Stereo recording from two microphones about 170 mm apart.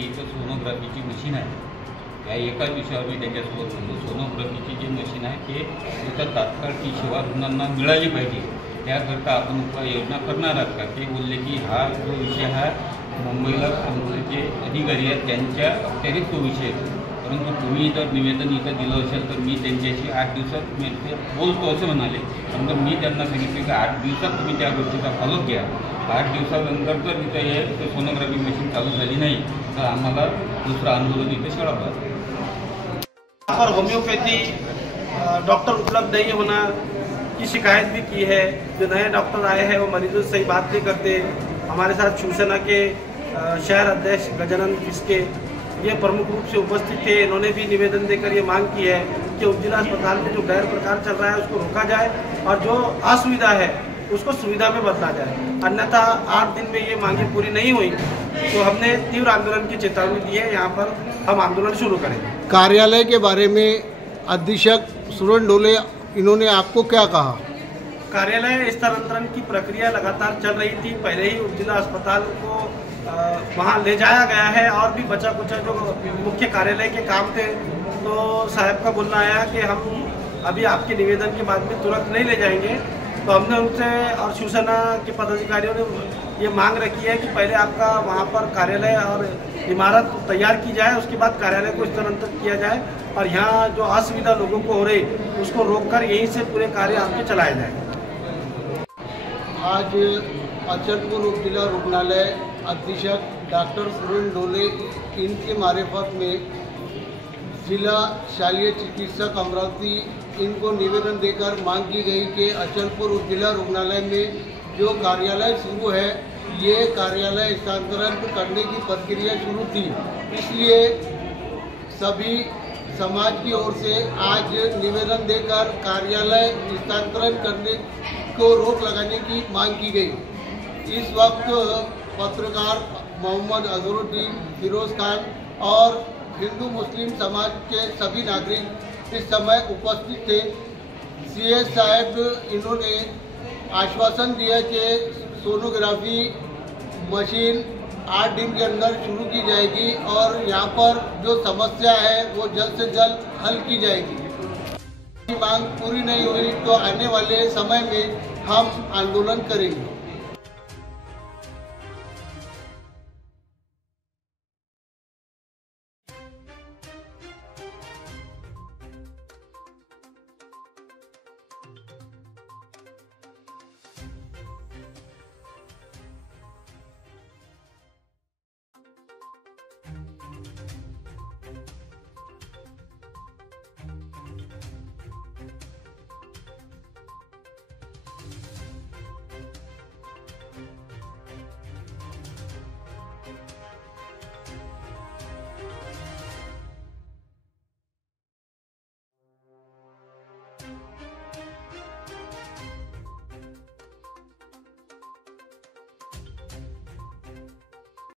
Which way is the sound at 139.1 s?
15° right (ahead or behind).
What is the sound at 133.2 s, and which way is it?
A man's voice, 15° right (ahead or behind).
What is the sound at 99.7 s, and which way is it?
A man's voice, 15° right (ahead or behind).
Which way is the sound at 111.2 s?
15° right (ahead or behind).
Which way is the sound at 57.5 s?
Centre (ahead or behind).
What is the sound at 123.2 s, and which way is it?
A man's voice, 15° right (ahead or behind).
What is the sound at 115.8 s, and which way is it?
A man's voice, 15° right (ahead or behind).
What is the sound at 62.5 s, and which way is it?
A man's voice, centre (ahead or behind).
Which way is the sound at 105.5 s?
15° right (ahead or behind).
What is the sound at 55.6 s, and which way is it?
A man's voice, centre (ahead or behind).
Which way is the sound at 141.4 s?
15° right (ahead or behind).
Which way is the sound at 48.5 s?
5° right (ahead or behind).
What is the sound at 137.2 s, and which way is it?
A man's voice, 15° right (ahead or behind).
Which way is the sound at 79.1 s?
Centre (ahead or behind).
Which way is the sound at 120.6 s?
15° right (ahead or behind).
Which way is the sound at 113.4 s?
15° right (ahead or behind).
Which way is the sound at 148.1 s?
15° right (ahead or behind).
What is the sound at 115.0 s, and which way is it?
A man's voice, 15° right (ahead or behind).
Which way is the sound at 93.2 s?
Centre (ahead or behind).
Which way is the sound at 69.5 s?
Centre (ahead or behind).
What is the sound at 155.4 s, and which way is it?
A man's voice, 15° right (ahead or behind).